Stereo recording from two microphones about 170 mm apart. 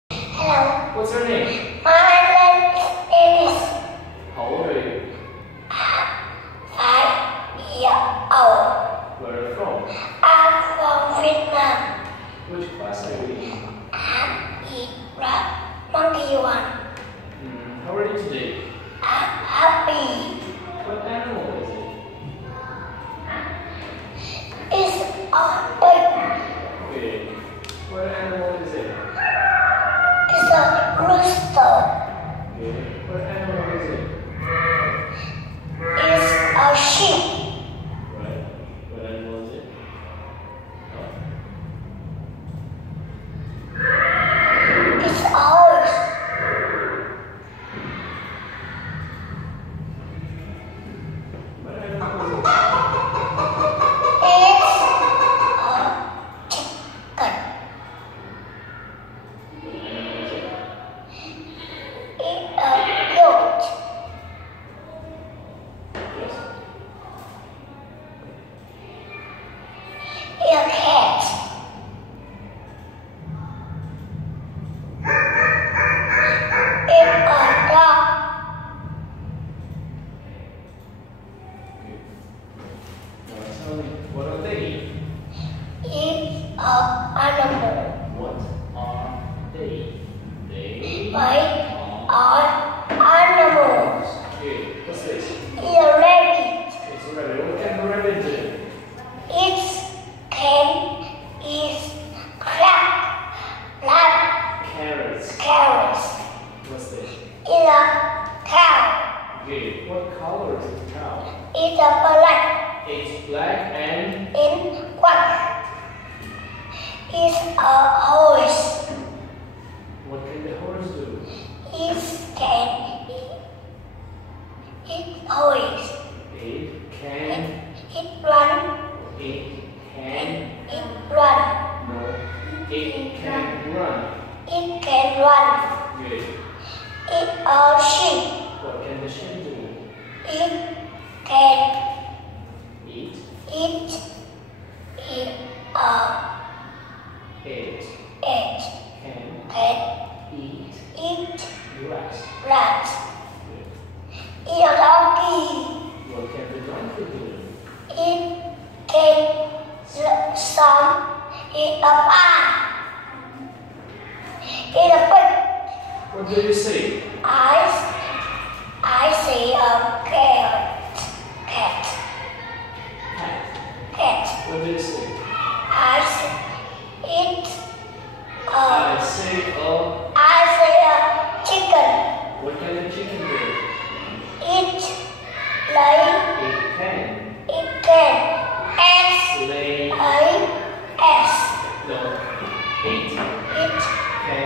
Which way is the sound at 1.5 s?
30° right (ahead or behind).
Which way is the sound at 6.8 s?
30° right (ahead or behind).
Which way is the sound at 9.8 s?
30° right (ahead or behind).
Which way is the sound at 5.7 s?
30° right (ahead or behind).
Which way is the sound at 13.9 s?
30° right (ahead or behind).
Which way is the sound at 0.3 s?
30° right (ahead or behind).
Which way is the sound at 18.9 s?
30° right (ahead or behind).